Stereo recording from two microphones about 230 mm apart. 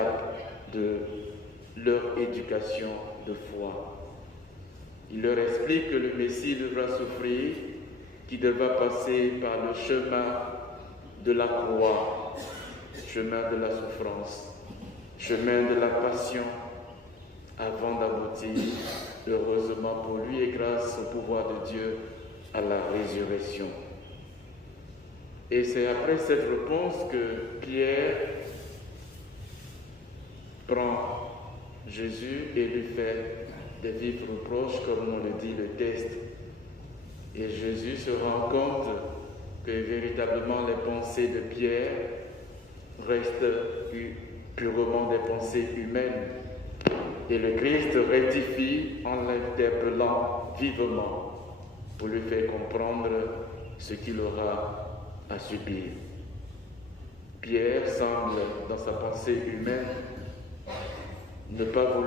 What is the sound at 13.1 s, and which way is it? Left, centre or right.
A man's voice, left.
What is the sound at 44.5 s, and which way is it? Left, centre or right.
A man's voice, left.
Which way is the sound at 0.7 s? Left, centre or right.
Left.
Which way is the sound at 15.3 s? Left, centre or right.
Left.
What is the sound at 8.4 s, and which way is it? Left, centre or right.
A man's voice, left.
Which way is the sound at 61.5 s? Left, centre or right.
Left.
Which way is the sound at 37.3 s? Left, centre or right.
Left.